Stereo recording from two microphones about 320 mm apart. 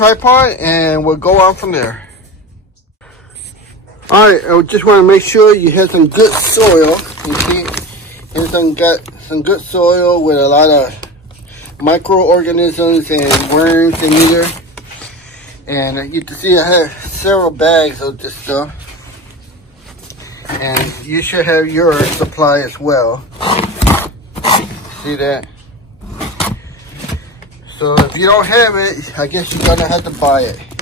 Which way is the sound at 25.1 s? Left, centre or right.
Centre.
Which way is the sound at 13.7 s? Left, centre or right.
Centre.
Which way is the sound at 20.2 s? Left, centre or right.
Centre.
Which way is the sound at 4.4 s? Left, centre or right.
Centre.